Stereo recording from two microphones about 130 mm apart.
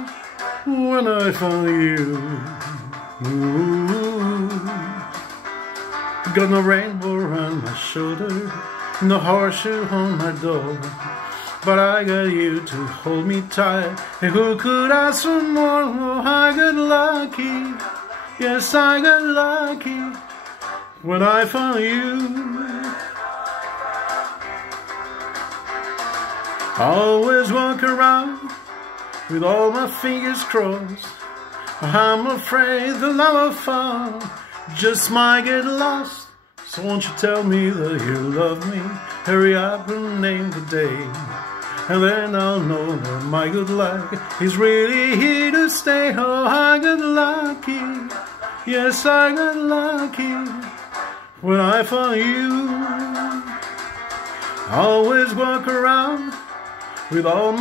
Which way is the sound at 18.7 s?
15° right (ahead or behind).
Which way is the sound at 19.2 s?
15° right (ahead or behind).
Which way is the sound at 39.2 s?
15° right (ahead or behind).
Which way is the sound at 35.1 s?
15° right (ahead or behind).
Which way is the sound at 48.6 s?
10° right (ahead or behind).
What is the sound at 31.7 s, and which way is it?
Music, 15° right (ahead or behind).